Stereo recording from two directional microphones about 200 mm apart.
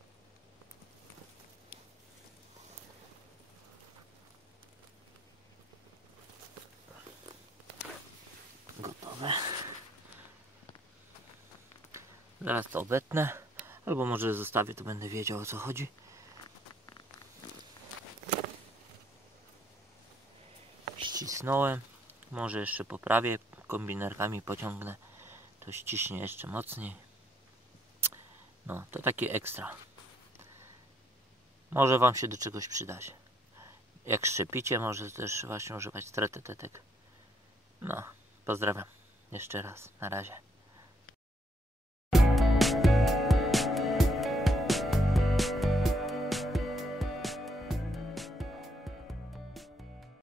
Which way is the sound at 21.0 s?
20° right (ahead or behind).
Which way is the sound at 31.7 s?
15° right (ahead or behind).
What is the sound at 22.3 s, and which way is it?
Speech, 5° right (ahead or behind).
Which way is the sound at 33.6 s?
15° right (ahead or behind).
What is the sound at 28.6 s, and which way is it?
Speech, 10° right (ahead or behind).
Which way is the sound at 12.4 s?
10° right (ahead or behind).